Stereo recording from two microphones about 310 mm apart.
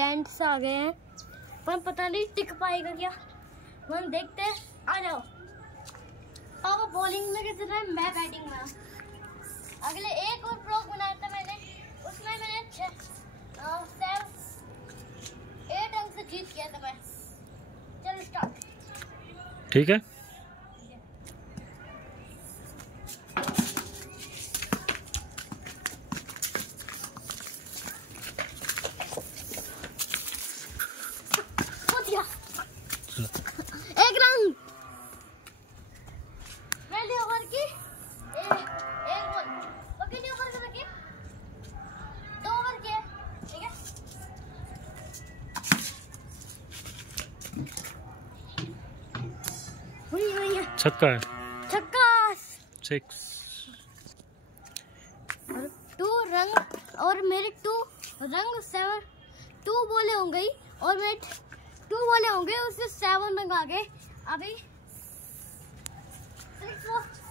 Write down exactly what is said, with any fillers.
Tents आ गए हैं पर पता नहीं टिक पाएगा क्या, हम देखते हैं। आ जाओ। अब बॉलिंग में किस तरह मैं बैटिंग में। अगले एक और ब्लॉग बनाया था मैंने, उसमें मैंने छह सेवन एट अंक से जीत किया था मैं। चलो स्टार्ट। ठीक है। एक रन पहले ओवर की एक बॉल कितने ओवर का रखिए, दो ओवर के, ठीक है। वही वही छक्का है, छक्का सिक्स टू रंग और मेरे टू रंग सेवन टू बोले होंगे और मैं टू बोले होंगे, उससे सेवन रंग आ गए अभी।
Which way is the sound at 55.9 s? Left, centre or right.
Centre.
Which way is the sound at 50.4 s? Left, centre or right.
Centre.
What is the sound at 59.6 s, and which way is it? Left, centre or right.
A woman's voice, centre.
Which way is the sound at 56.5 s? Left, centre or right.
Centre.